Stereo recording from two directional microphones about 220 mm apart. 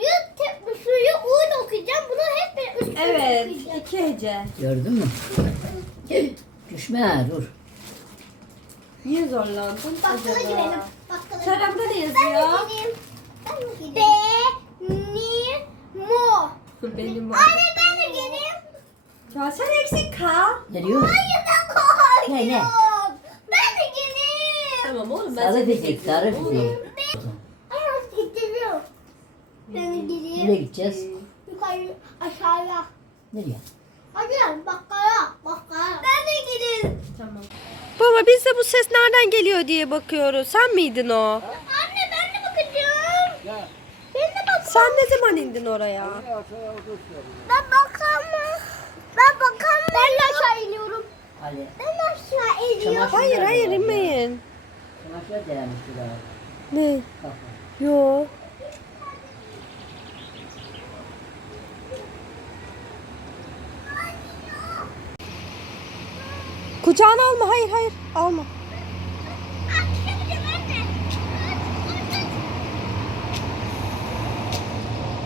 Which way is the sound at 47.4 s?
5° left (ahead or behind).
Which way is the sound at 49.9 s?
5° right (ahead or behind).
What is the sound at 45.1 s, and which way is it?
A woman's voice, 35° left (ahead or behind).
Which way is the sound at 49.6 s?
15° left (ahead or behind).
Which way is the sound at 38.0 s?
Centre (ahead or behind).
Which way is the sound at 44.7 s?
15° left (ahead or behind).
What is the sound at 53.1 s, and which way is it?
Speech, 35° left (ahead or behind).